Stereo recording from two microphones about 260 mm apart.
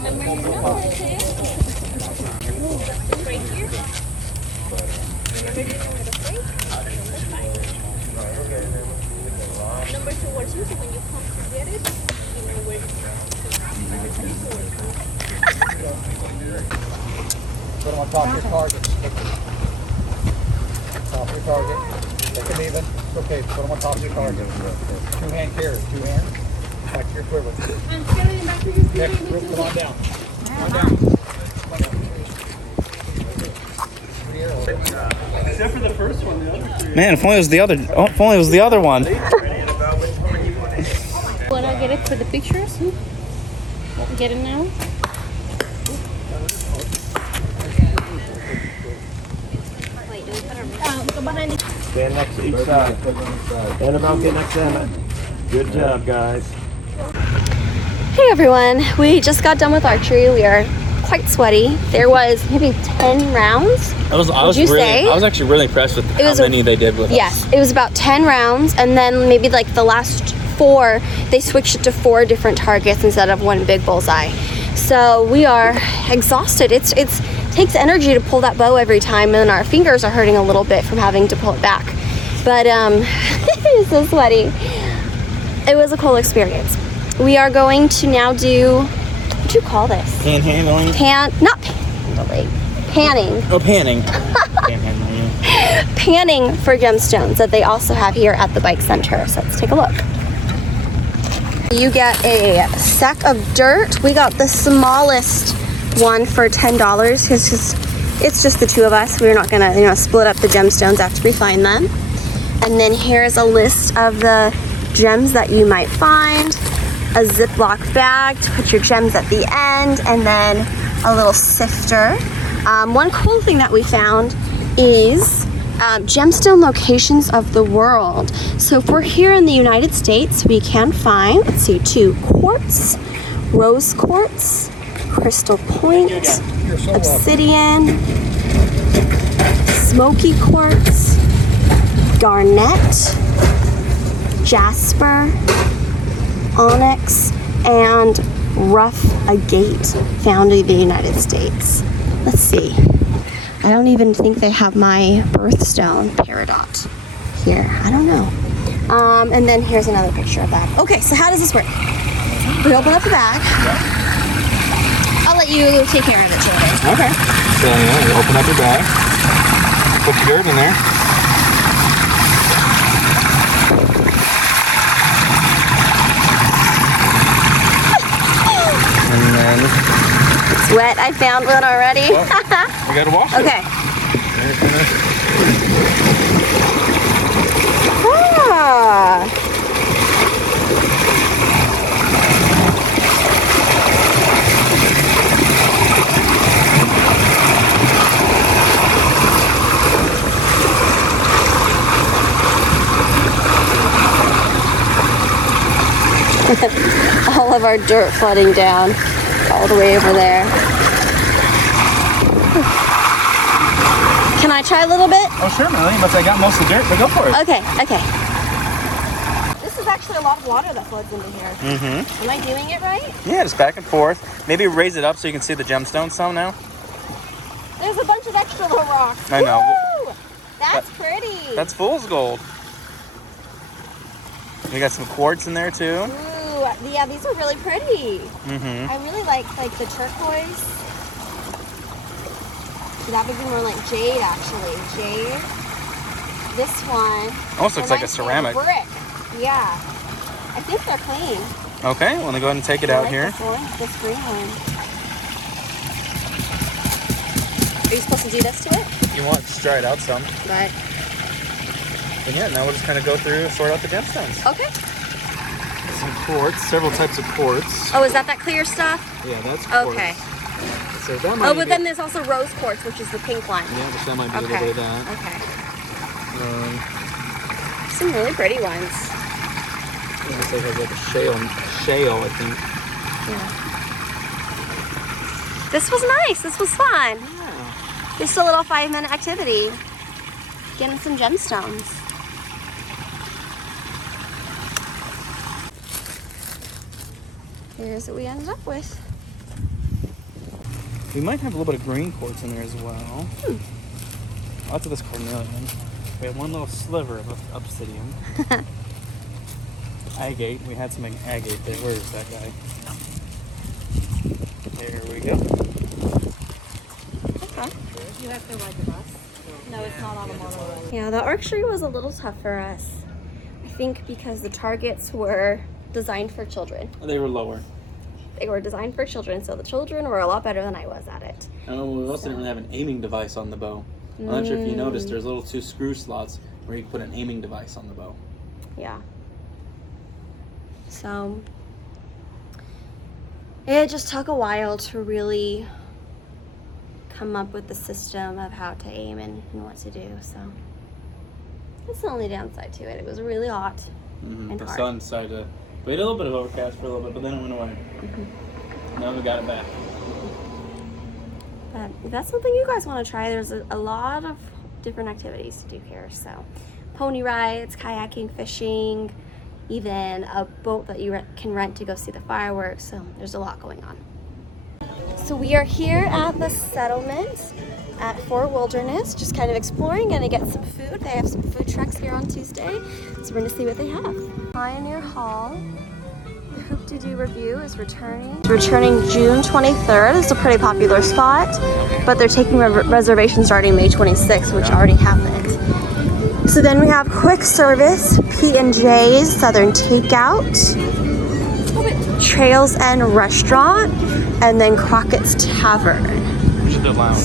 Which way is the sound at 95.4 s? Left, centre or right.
Centre.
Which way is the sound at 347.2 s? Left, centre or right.
Centre.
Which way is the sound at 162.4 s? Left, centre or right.
Centre.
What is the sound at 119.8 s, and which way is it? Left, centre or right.
A woman's voice, centre.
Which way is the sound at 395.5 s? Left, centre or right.
Centre.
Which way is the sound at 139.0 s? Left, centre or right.
Left.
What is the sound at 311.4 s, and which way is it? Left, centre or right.
Vehicle, centre.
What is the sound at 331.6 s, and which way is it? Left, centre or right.
Speech, centre.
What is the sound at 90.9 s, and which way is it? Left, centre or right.
Speech, centre.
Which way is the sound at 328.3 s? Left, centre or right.
Centre.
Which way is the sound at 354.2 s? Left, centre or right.
Right.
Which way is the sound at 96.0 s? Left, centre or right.
Centre.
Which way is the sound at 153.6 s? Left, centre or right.
Right.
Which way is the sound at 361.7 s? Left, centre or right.
Centre.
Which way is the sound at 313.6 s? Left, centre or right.
Centre.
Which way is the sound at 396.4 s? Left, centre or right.
Centre.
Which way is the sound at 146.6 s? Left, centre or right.
Centre.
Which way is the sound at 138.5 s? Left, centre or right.
Centre.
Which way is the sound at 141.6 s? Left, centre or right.
Left.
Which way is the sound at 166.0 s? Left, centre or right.
Centre.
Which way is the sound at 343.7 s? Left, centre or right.
Centre.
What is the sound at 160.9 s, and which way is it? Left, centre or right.
Speech, centre.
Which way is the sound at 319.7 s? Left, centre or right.
Centre.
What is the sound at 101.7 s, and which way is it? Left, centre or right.
Speech, centre.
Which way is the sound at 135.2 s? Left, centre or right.
Right.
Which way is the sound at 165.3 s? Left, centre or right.
Centre.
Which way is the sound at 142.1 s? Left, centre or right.
Centre.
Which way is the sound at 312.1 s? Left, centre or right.
Left.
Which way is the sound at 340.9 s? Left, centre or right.
Centre.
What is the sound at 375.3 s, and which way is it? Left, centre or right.
Speech, centre.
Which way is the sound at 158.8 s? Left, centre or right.
Left.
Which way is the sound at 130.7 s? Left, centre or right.
Centre.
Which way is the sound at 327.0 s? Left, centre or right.
Right.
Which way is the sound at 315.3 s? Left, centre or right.
Centre.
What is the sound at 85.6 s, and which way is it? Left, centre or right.
Speech, centre.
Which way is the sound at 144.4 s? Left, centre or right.
Centre.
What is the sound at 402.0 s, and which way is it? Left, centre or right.
Speech, centre.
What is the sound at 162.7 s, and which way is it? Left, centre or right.
Speech, centre.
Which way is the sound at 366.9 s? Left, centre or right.
Centre.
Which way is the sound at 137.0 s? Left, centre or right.
Centre.